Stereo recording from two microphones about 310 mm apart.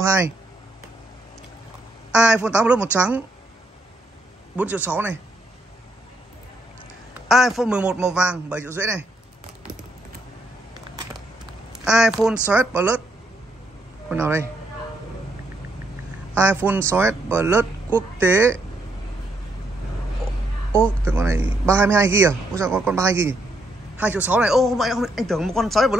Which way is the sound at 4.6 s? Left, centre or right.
Centre.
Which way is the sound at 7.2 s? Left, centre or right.
Centre.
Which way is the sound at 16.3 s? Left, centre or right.
Centre.